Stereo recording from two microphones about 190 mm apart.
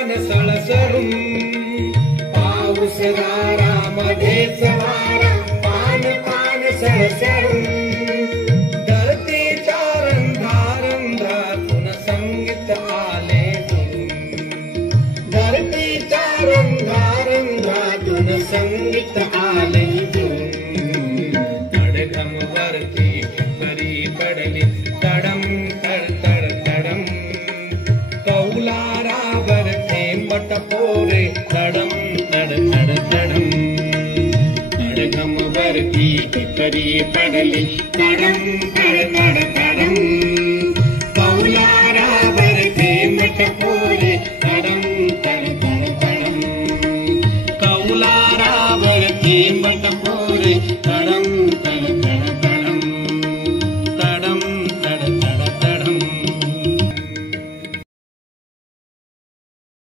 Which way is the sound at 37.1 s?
50° right (ahead or behind).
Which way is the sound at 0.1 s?
65° right (ahead or behind).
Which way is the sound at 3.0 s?
50° right (ahead or behind).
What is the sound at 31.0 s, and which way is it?
Music, 45° right (ahead or behind).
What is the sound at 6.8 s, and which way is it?
Music, 50° right (ahead or behind).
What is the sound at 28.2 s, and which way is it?
Tabla, 60° right (ahead or behind).